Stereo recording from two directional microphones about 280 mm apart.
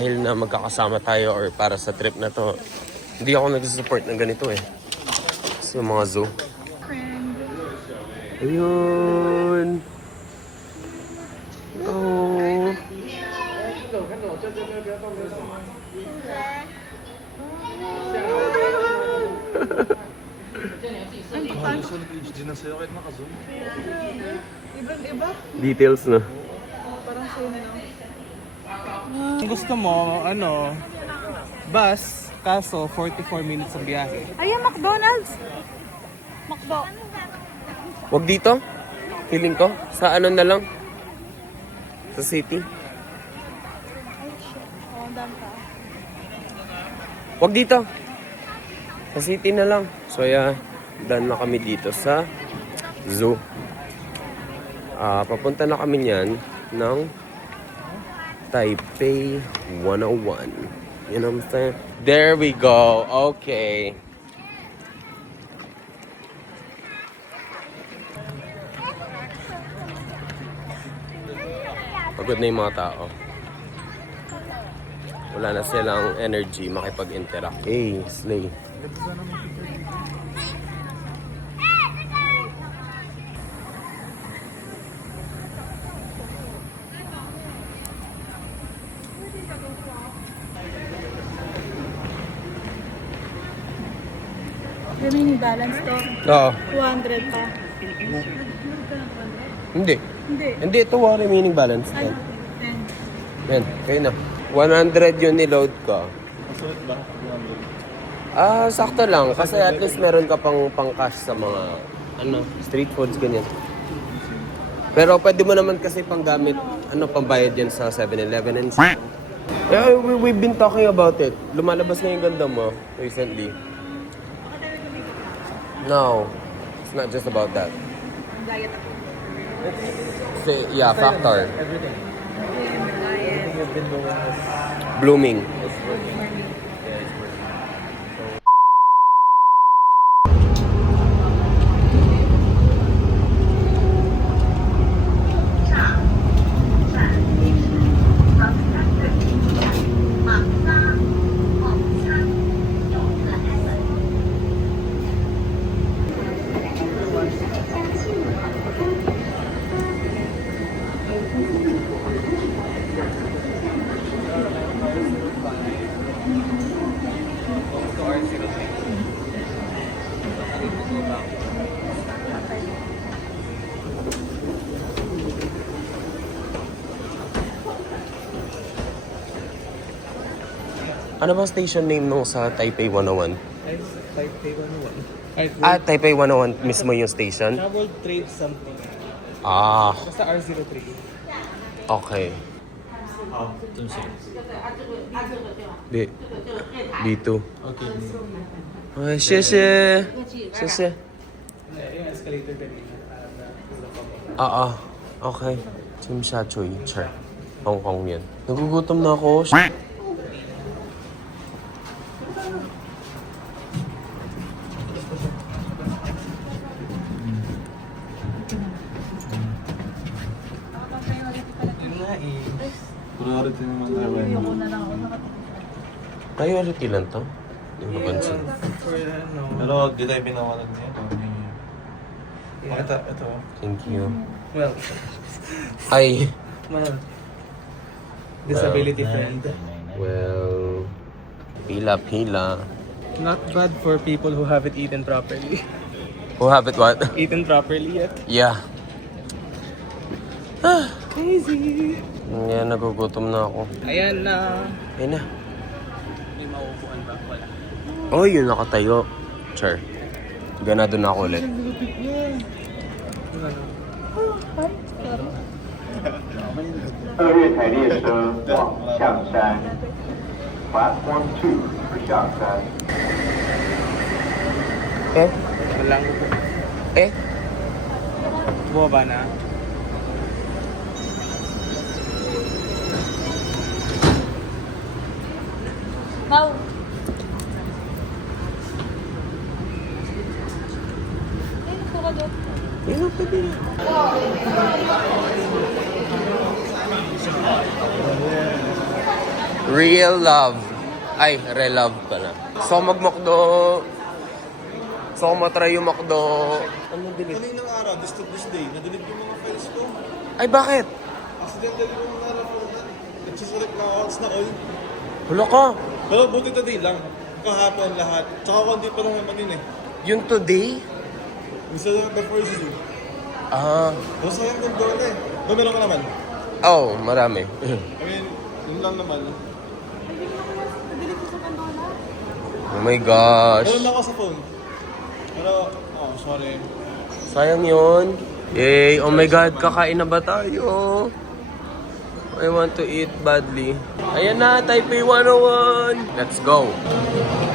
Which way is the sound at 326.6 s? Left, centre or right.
Centre.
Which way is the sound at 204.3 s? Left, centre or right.
Centre.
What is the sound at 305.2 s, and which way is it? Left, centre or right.
A man's voice, centre.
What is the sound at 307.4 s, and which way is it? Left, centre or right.
A man's voice, left.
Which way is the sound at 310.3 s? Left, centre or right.
Centre.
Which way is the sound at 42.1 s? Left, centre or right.
Centre.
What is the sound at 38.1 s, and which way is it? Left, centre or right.
Speech, centre.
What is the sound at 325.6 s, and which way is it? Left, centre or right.
A man's voice, left.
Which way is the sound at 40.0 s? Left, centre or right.
Centre.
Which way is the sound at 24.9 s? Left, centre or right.
Centre.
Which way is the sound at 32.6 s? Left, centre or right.
Centre.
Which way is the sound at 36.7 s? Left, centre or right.
Centre.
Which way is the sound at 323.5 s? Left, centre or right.
Centre.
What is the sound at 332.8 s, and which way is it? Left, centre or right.
A man's voice, centre.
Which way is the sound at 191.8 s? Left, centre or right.
Centre.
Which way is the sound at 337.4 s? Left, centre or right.
Centre.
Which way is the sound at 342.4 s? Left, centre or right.
Centre.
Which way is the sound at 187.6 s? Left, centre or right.
Left.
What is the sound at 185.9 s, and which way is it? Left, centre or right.
Speech, centre.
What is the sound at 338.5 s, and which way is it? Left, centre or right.
A man's voice, centre.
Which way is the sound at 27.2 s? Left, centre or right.
Centre.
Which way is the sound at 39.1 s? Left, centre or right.
Centre.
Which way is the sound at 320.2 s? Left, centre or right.
Centre.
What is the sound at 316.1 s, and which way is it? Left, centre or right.
A man's voice, left.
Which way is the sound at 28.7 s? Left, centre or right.
Centre.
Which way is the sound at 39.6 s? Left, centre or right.
Centre.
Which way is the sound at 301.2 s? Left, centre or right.
Centre.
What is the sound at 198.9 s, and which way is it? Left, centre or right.
Speech, centre.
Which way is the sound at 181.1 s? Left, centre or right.
Centre.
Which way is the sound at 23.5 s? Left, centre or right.
Centre.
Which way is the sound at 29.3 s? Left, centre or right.
Centre.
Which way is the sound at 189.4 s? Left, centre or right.
Centre.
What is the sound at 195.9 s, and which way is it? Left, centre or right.
Speech, centre.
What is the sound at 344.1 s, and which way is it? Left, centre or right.
A man's voice, centre.